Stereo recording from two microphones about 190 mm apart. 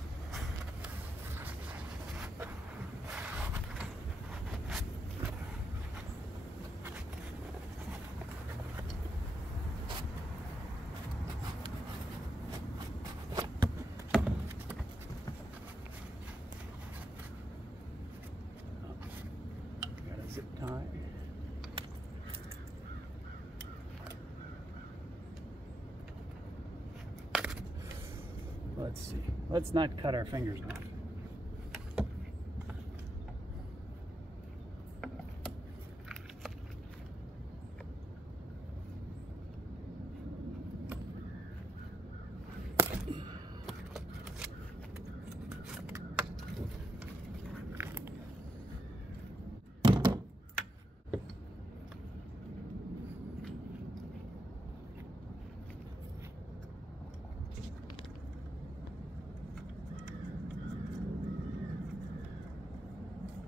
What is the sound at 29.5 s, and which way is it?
Speech, 25° right (ahead or behind).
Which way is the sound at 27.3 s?
5° right (ahead or behind).